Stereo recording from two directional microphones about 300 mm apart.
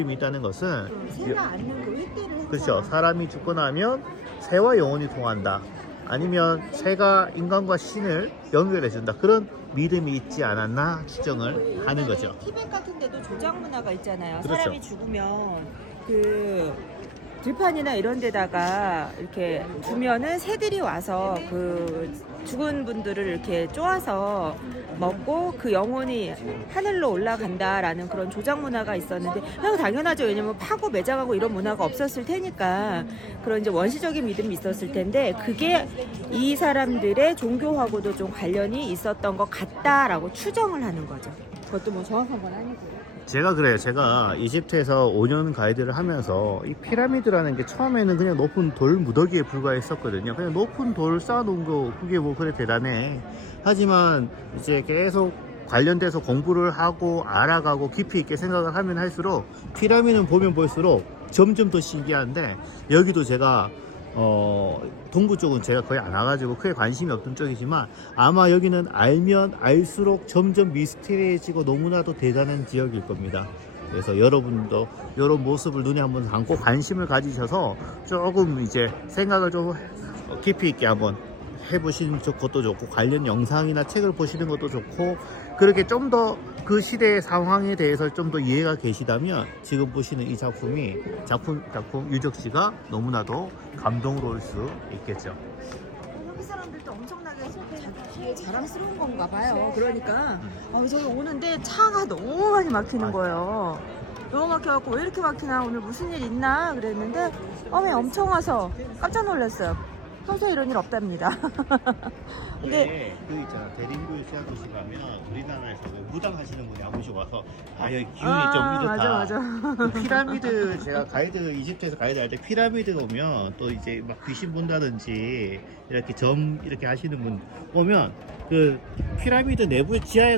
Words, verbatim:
있다는 것은 새가 않는 그 획기를 그렇죠. 사람이 죽고 나면 새와 영혼이 통한다. 아니면 새가 인간과 신을 연결해 준다. 그런 믿음이 있지 않았나 추정을 하는 거죠. 티벳 같은 데도 조장 문화가 있잖아요. 그렇죠. 사람이 죽으면 그 들판이나 이런 데다가 이렇게 두면은 새들이 와서 그 죽은 분들을 이렇게 쪼아서 먹고 그 영혼이 하늘로 올라간다라는 그런 조장 문화가 있었는데, 당연하죠. 왜냐면 파고 매장하고 이런 문화가 없었을 테니까 그런 이제 원시적인 믿음이 있었을 텐데, 그게 이 사람들의 종교하고도 좀 관련이 있었던 것 같다라고 추정을 하는 거죠. 그것도 뭐 정확한 건 아니고요. 제가 그래요. 제가 이집트에서 오 년 가이드를 하면서 이 피라미드라는 게 처음에는 그냥 높은 돌 무더기에 불과했었거든요. 그냥 높은 돌 쌓아놓은 거 그게 뭐 그래 대단해. 하지만 이제 계속 관련돼서 공부를 하고 알아가고 깊이 있게 생각을 하면 할수록 피라미드는 보면 볼수록 점점 더 신기한데, 여기도 제가 어 동부 쪽은 제가 거의 안 와가지고 크게 관심이 없던 쪽이지만 아마 여기는 알면 알수록 점점 미스테리해지고 너무나도 대단한 지역일 겁니다. 그래서 여러분도 이런 모습을 눈에 한번 담고 관심을 가지셔서 조금 이제 생각을 좀 깊이 있게 한번 해보시는 것도 좋고, 관련 영상이나 책을 보시는 것도 좋고, 그렇게 좀 더 그 시대의 상황에 대해서 좀 더 이해가 계시다면 지금 보시는 이 작품이 작품 작품 유적지가 너무나도 감동으로 올 수 있겠죠. 한국 사람들도 엄청나게 자기의 자랑스러운 건가 봐요. 그러니까 아, 저기 오는데 차가 너무 많이 막히는 아, 거예요. 너무 막혀갖고 왜 이렇게 막히나, 오늘 무슨 일 있나 그랬는데 어메 엄청 와서 깜짝 놀랐어요. 평소에 이런 일 없답니다. 근데 네, 그 있잖아, 대림구 시아도시 가면 우리나라에서 무당 하시는 분이 한 분씩 와서 아 여기 기운이 아, 좀 이렇다. 맞아, 맞아. 피라미드 제가 가이드 이집트에서 가이드 할 때 피라미드 오면 또 이제 막 귀신 본다든지 이렇게 점 이렇게 하시는 분 보면 그 피라미드 내부에 지하에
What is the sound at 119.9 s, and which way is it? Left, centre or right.
Speech, centre.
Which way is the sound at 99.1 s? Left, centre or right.
Left.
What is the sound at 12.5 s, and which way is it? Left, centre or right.
Speech, centre.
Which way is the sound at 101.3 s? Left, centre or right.
Centre.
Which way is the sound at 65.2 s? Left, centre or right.
Left.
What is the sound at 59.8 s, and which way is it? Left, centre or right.
A man's voice, left.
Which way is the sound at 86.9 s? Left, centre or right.
Centre.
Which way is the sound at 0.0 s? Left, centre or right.
Centre.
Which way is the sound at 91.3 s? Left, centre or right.
Centre.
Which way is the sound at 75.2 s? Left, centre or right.
Centre.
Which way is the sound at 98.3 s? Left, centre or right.
Left.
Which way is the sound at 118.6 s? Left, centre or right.
Centre.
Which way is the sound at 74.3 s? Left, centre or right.
Left.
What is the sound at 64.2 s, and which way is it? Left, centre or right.
Speech, left.